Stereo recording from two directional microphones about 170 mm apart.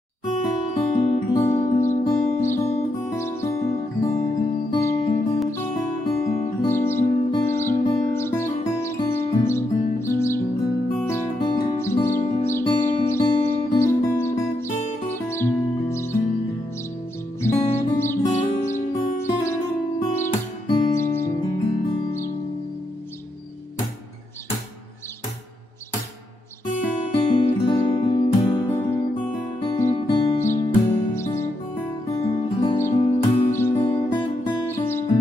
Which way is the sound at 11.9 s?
15° left (ahead or behind).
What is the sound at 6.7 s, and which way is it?
Music, 15° left (ahead or behind).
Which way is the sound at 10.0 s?
15° left (ahead or behind).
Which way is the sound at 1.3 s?
15° left (ahead or behind).